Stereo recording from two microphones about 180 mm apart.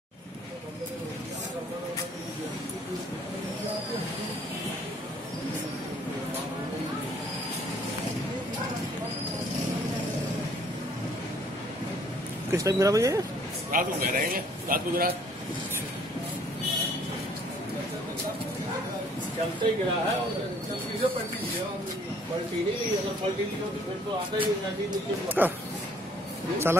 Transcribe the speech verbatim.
किस टाइम गिरा भैया? रात को गिरा रहेंगे, रात को गिरा चलते ही गिरा है और चलती से पलटी है, पलटी नहीं, अगर पलटी नहीं हो तो फिर तो आता ही नीचे।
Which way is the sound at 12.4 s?
15° right (ahead or behind).